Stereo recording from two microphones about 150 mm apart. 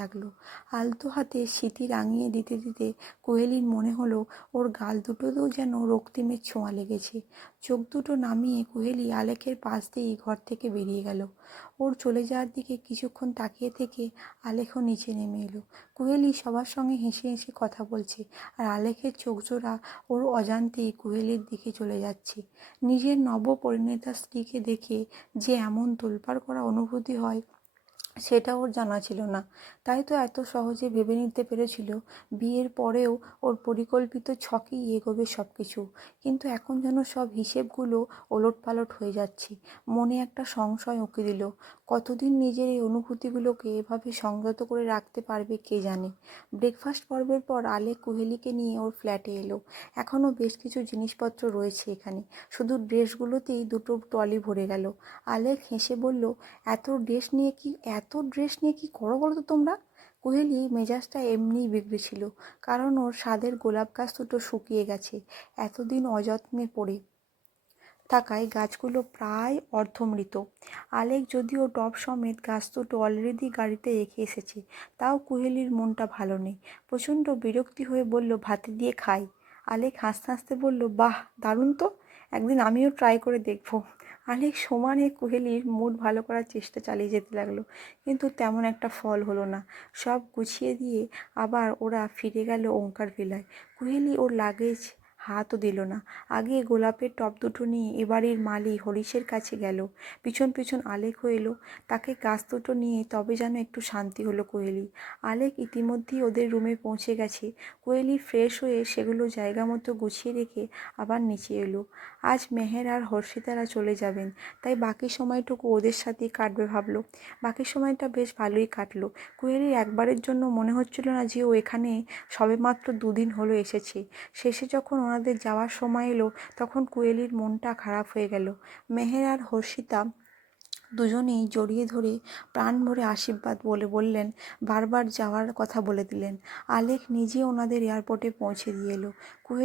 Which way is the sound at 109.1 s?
Centre (ahead or behind).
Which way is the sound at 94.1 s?
Centre (ahead or behind).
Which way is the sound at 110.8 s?
5° right (ahead or behind).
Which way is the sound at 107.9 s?
Centre (ahead or behind).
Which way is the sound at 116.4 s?
5° right (ahead or behind).